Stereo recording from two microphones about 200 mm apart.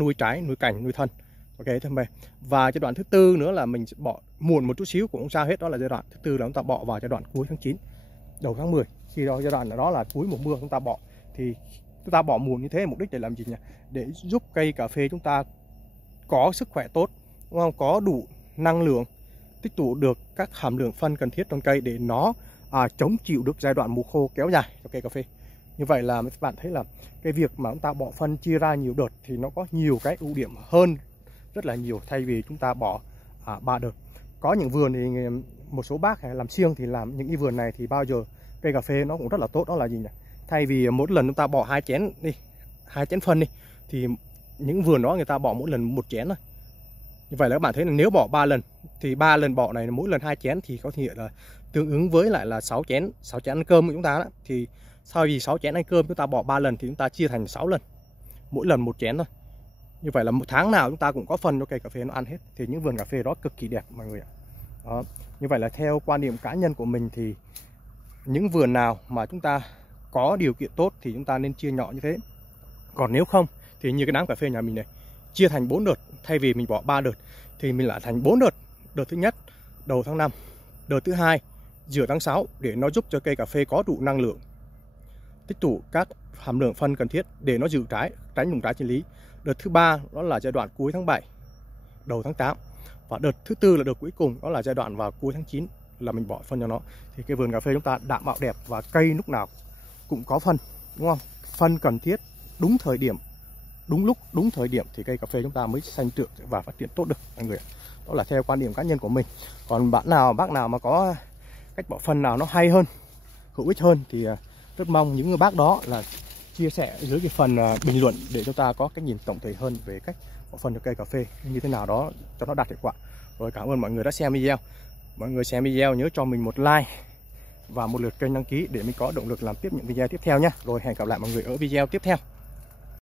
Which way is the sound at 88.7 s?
Centre (ahead or behind).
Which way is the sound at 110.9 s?
15° left (ahead or behind).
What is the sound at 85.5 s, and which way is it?
Speech, centre (ahead or behind).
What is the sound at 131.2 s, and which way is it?
Speech, centre (ahead or behind).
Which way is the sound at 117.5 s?
40° left (ahead or behind).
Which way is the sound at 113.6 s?
20° left (ahead or behind).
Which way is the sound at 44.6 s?
Centre (ahead or behind).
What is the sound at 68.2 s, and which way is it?
Speech, centre (ahead or behind).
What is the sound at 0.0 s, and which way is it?
Speech, centre (ahead or behind).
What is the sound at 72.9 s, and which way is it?
Speech, 10° left (ahead or behind).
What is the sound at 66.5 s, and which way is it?
Speech, 15° left (ahead or behind).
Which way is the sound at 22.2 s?
10° left (ahead or behind).